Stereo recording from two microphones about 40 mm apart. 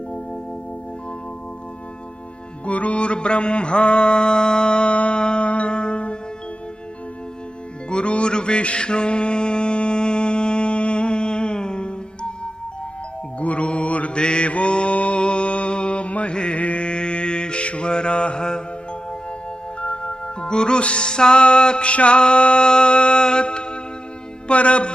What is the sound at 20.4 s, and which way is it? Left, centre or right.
Music, left.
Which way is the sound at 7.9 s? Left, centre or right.
Left.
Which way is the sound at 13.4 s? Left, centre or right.
Left.